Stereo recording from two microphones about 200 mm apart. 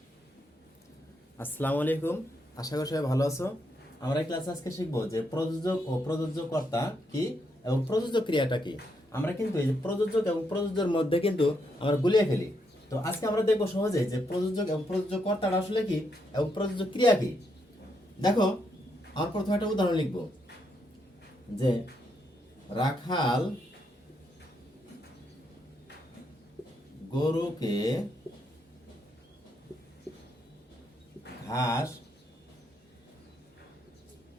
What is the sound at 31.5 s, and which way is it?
Speech, 15° left (ahead or behind).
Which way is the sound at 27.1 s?
20° left (ahead or behind).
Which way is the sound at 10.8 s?
25° left (ahead or behind).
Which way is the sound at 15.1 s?
30° left (ahead or behind).